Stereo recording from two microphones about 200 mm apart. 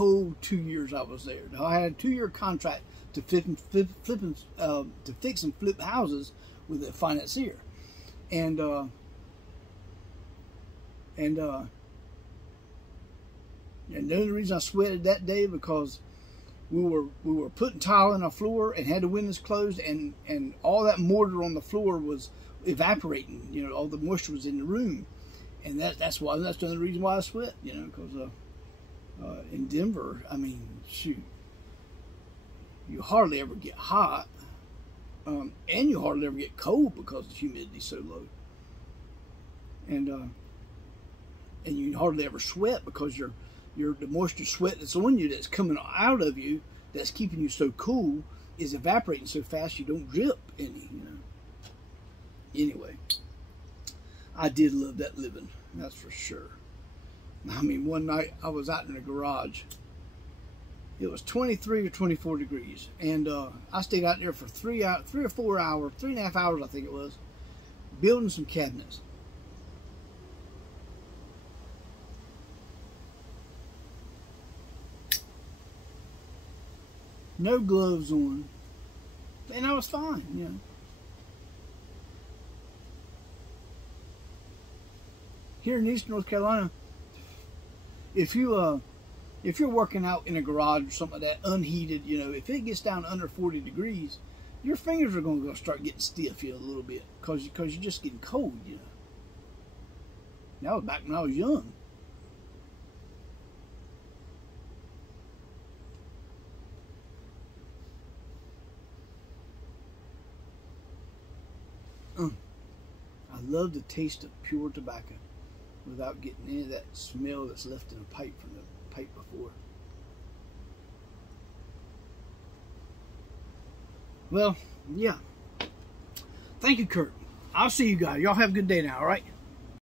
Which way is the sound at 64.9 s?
20° right (ahead or behind).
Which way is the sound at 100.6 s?
15° right (ahead or behind).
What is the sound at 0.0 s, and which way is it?
Speech, 15° right (ahead or behind).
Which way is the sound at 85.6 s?
20° right (ahead or behind).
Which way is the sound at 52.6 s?
15° right (ahead or behind).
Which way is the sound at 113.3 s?
15° right (ahead or behind).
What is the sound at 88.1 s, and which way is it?
Speech, 20° right (ahead or behind).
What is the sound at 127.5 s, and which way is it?
Speech, 15° right (ahead or behind).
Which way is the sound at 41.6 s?
20° right (ahead or behind).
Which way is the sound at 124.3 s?
20° right (ahead or behind).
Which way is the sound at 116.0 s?
15° right (ahead or behind).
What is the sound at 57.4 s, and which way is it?
Speech, 15° right (ahead or behind).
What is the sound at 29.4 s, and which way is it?
Speech, 15° right (ahead or behind).